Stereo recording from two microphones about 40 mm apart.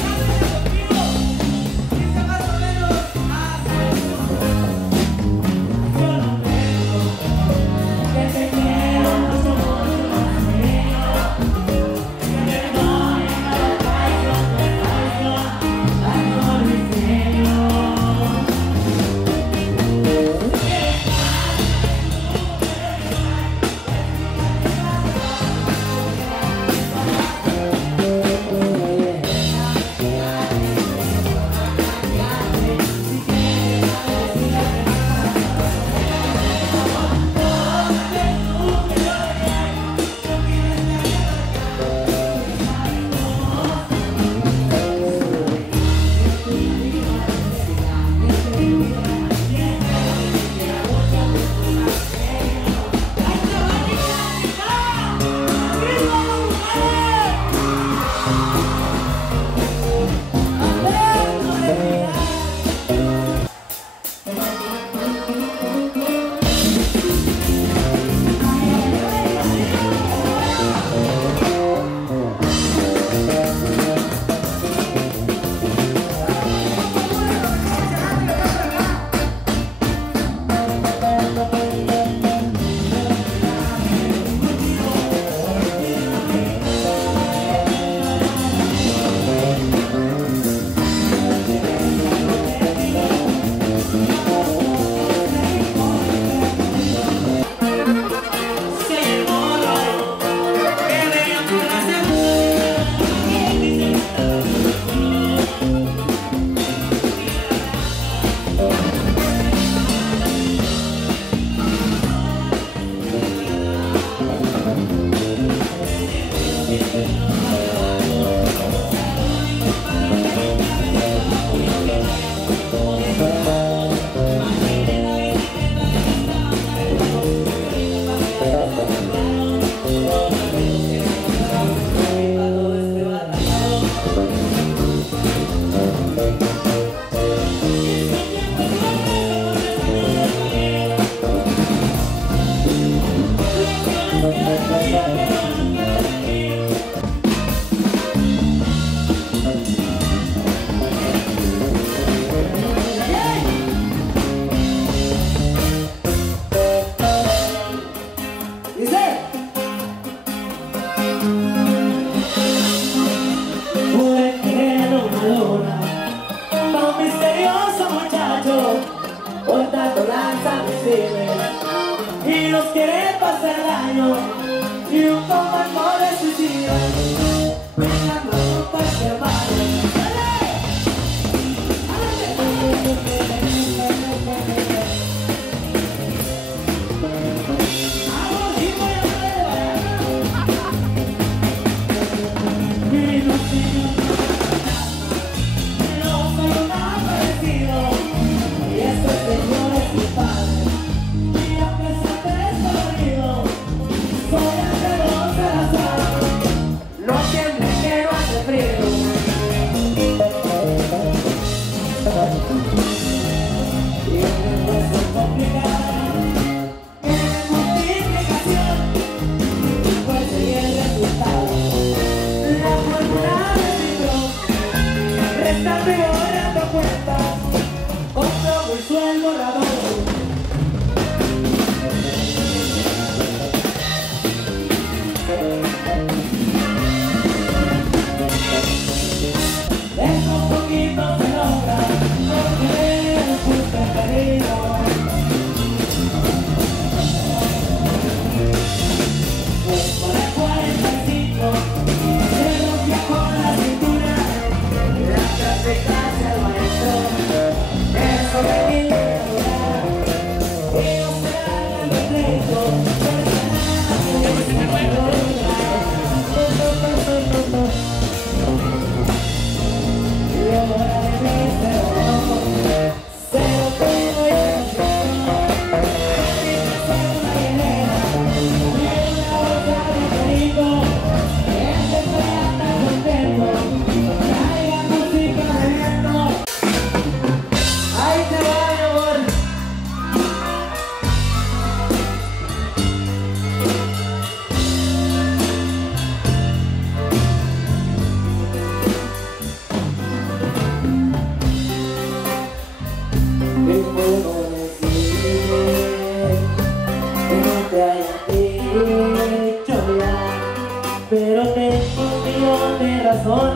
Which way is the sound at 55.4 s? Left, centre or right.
Right.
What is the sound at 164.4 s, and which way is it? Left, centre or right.
Music, right.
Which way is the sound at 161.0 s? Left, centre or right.
Centre.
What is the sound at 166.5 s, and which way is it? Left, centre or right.
Music, right.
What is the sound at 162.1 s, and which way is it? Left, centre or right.
Music, right.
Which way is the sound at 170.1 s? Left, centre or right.
Right.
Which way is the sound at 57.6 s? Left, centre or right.
Centre.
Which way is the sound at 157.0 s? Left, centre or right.
Right.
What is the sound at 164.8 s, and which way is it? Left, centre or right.
Music, centre.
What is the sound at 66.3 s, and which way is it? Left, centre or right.
Music, right.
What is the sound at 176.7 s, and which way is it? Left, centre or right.
Music, centre.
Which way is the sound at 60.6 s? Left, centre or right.
Right.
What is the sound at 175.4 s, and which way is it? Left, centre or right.
Music, right.